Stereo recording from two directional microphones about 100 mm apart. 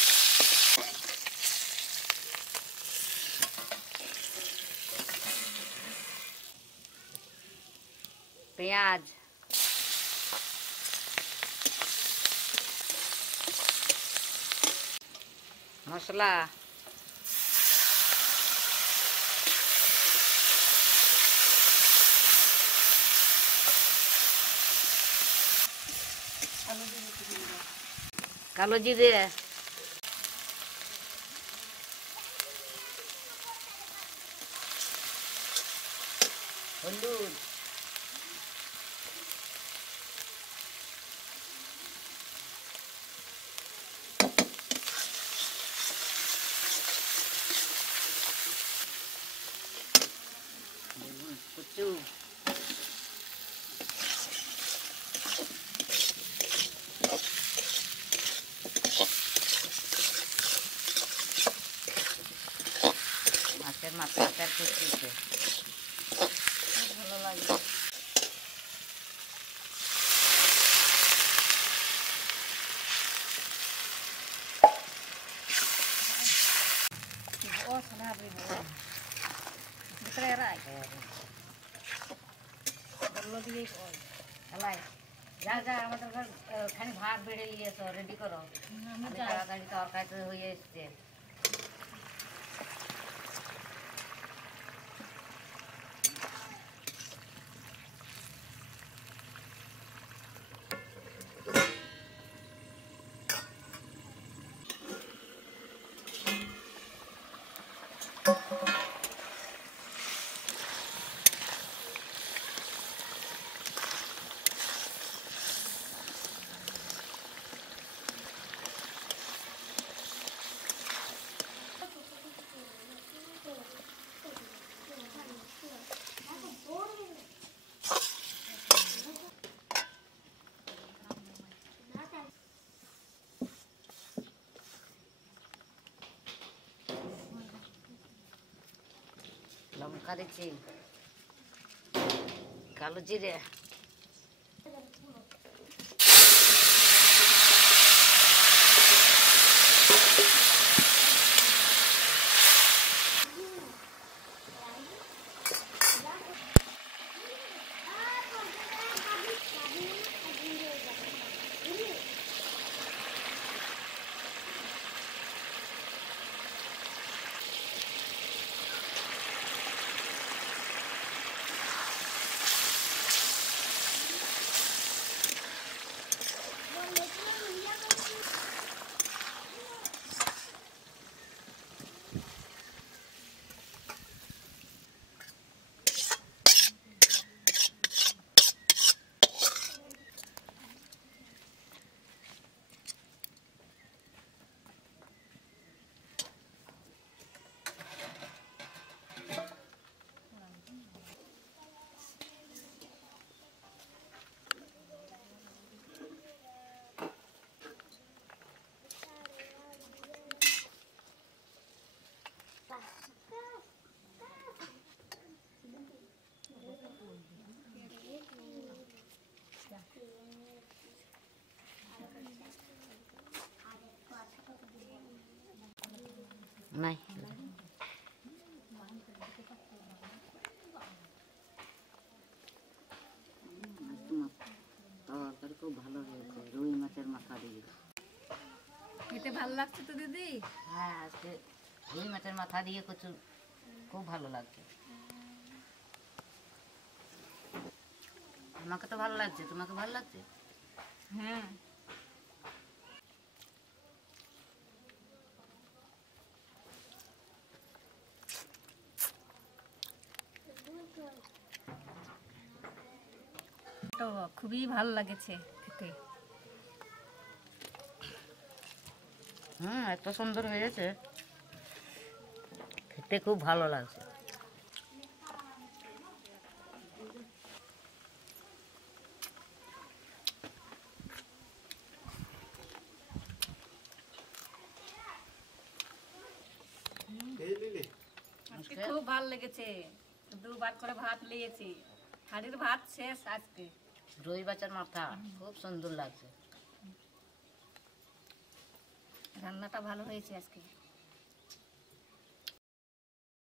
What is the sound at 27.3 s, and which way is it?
Frying, 5° left (ahead or behind).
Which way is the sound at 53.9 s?
Centre (ahead or behind).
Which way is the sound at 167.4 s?
35° right (ahead or behind).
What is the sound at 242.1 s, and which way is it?
Speech, 10° left (ahead or behind).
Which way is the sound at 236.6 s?
10° right (ahead or behind).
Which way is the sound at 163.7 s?
10° right (ahead or behind).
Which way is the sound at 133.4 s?
5° right (ahead or behind).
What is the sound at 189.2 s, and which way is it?
Cough, 5° right (ahead or behind).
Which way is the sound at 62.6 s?
10° right (ahead or behind).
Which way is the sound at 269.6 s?
20° left (ahead or behind).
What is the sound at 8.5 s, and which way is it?
Speech, 15° left (ahead or behind).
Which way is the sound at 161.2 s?
55° right (ahead or behind).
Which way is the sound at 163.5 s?
Centre (ahead or behind).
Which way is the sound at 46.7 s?
Centre (ahead or behind).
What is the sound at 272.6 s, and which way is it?
Speech, 15° left (ahead or behind).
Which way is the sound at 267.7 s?
Centre (ahead or behind).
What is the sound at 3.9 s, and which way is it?
Stir, 10° right (ahead or behind).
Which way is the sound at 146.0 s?
Centre (ahead or behind).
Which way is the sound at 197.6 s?
5° right (ahead or behind).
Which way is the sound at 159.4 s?
35° right (ahead or behind).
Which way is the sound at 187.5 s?
5° left (ahead or behind).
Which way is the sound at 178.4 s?
Centre (ahead or behind).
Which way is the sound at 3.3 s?
10° right (ahead or behind).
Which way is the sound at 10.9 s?
Centre (ahead or behind).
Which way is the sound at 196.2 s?
5° left (ahead or behind).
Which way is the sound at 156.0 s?
10° right (ahead or behind).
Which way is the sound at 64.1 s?
10° right (ahead or behind).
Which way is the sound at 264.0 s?
25° right (ahead or behind).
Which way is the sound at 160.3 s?
60° right (ahead or behind).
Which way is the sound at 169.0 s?
5° left (ahead or behind).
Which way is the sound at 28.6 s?
20° right (ahead or behind).